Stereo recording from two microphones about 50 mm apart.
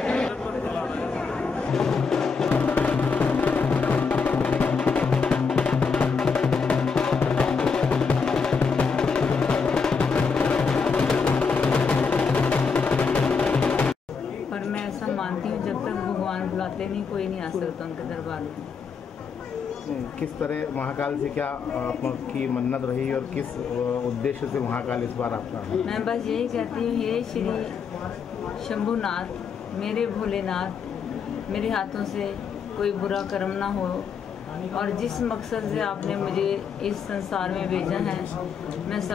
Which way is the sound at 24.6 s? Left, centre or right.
Left.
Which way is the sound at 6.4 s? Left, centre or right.
Centre.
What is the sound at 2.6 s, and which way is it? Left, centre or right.
Music, left.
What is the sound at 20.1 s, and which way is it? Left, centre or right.
Speech, left.